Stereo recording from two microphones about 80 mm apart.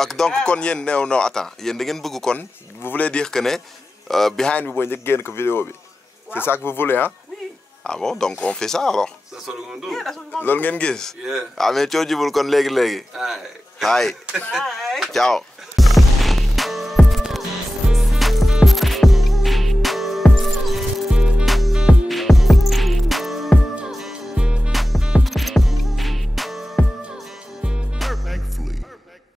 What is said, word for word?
ak donc kon yéen non non attends yéen da ngeen bëgg kon vous voulez dire que ne behind bi mooy njëkk génn ko vidéo bi c'est ça que vous voulez hein? Oui. Ah bon donc on fait ça alors. That's what we're gonna do. Yeah, that's what we're gonna do. Loolu ngeen gis. Yeah. Ah mais coo jibul kon léegi léegi. Hi. Hi. Ciao.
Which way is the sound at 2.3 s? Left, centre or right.
Left.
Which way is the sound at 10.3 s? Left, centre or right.
Left.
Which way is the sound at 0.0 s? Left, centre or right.
Centre.